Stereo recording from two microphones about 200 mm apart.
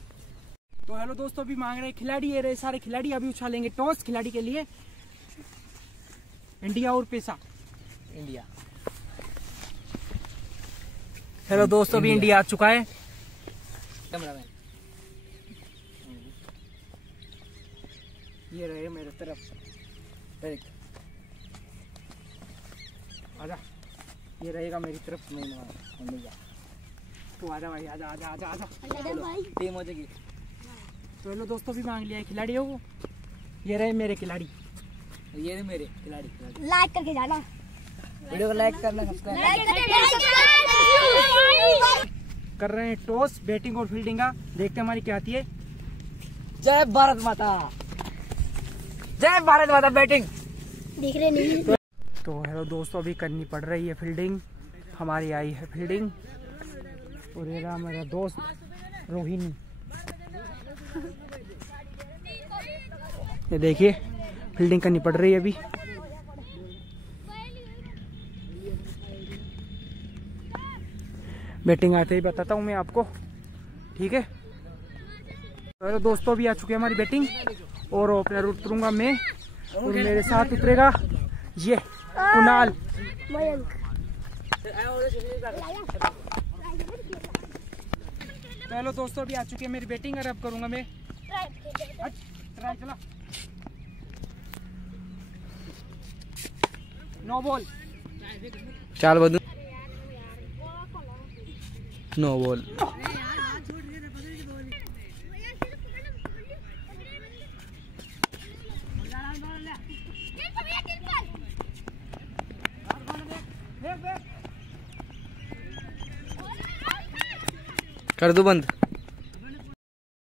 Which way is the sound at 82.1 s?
10° right (ahead or behind).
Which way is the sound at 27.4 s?
10° right (ahead or behind).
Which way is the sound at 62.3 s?
45° right (ahead or behind).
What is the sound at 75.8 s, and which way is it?
Speech, 5° right (ahead or behind).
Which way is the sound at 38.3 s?
15° right (ahead or behind).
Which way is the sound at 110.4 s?
25° left (ahead or behind).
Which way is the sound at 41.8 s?
15° left (ahead or behind).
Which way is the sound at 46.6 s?
20° right (ahead or behind).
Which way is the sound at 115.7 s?
25° right (ahead or behind).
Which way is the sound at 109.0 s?
25° left (ahead or behind).